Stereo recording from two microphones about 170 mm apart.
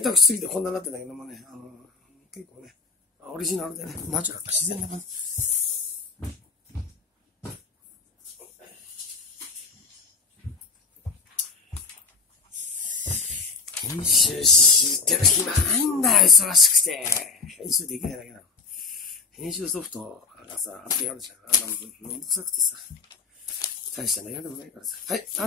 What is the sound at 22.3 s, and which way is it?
Speech, centre (ahead or behind).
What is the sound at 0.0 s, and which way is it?
A man's voice, centre (ahead or behind).